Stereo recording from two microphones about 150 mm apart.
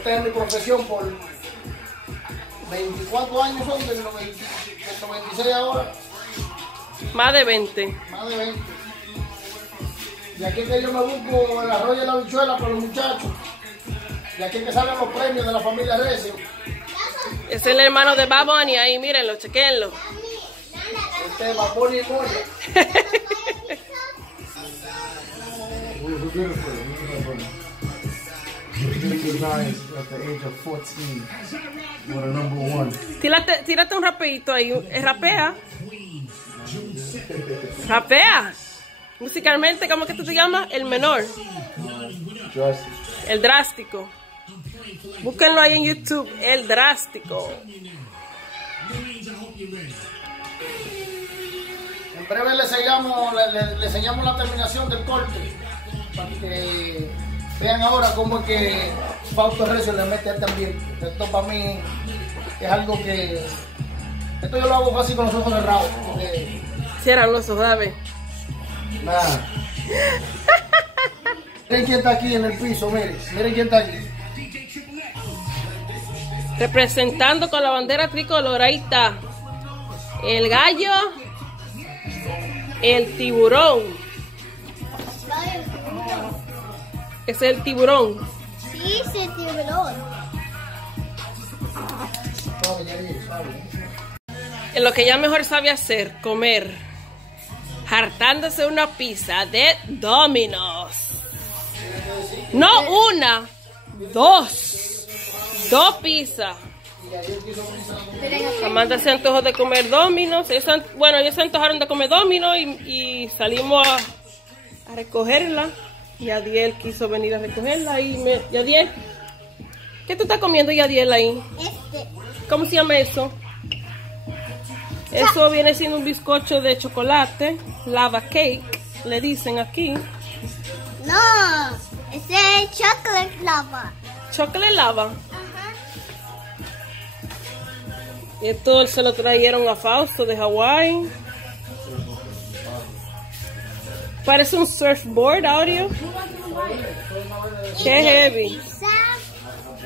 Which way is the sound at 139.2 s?
20° right (ahead or behind).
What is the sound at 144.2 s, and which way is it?
Speech, 20° right (ahead or behind).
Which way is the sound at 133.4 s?
10° right (ahead or behind).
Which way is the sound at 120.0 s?
15° right (ahead or behind).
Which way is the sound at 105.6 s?
5° right (ahead or behind).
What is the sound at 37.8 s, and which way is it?
A woman's voice, 10° right (ahead or behind).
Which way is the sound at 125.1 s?
15° right (ahead or behind).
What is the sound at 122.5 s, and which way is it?
A woman's voice, 10° right (ahead or behind).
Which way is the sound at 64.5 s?
10° right (ahead or behind).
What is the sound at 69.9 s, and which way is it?
Snicker, 20° right (ahead or behind).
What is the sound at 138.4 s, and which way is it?
Speech, 40° right (ahead or behind).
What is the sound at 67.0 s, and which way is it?
Speech, 25° right (ahead or behind).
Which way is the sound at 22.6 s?
5° right (ahead or behind).